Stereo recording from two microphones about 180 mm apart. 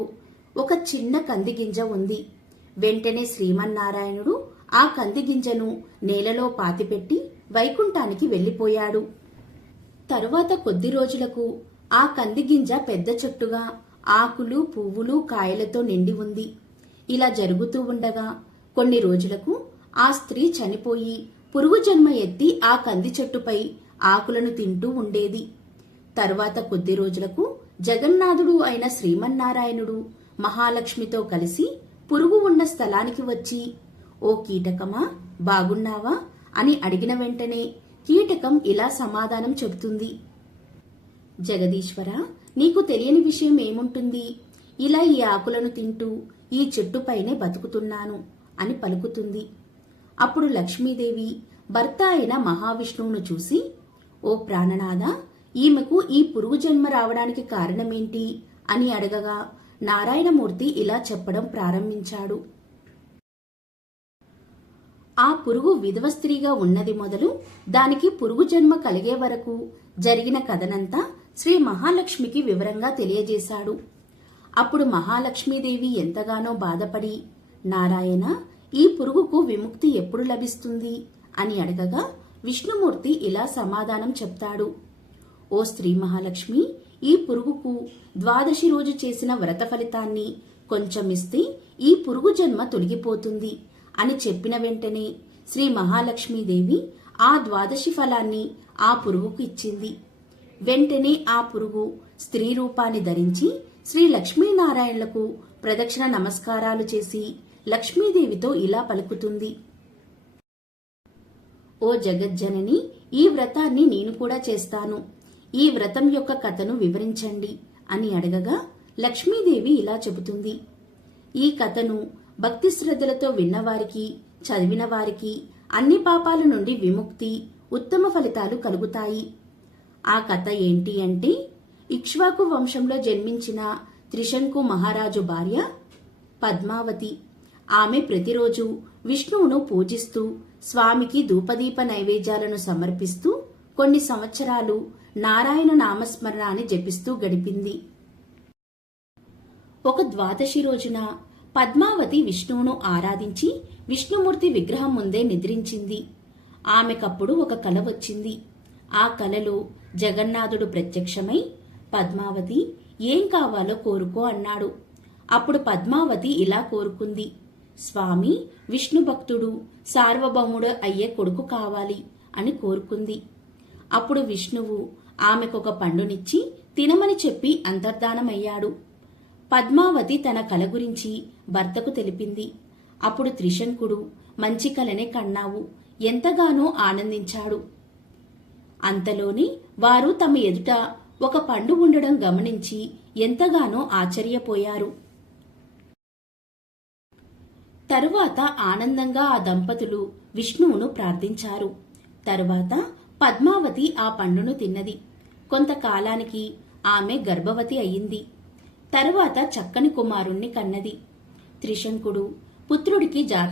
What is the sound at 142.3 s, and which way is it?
A woman's voice, 20° left (ahead or behind).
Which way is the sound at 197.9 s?
30° left (ahead or behind).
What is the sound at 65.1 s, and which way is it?
A woman's voice, 25° left (ahead or behind).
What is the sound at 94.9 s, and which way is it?
A woman's voice, 20° left (ahead or behind).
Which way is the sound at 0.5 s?
20° left (ahead or behind).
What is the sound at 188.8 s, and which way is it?
A woman's voice, 30° left (ahead or behind).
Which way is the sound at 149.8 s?
30° left (ahead or behind).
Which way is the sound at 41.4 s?
25° left (ahead or behind).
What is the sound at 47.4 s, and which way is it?
A woman's voice, 20° left (ahead or behind).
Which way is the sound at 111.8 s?
25° left (ahead or behind).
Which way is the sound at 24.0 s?
20° left (ahead or behind).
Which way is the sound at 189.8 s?
30° left (ahead or behind).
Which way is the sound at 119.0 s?
25° left (ahead or behind).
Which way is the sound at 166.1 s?
30° left (ahead or behind).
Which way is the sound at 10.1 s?
25° left (ahead or behind).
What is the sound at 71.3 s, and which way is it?
A woman's voice, 15° left (ahead or behind).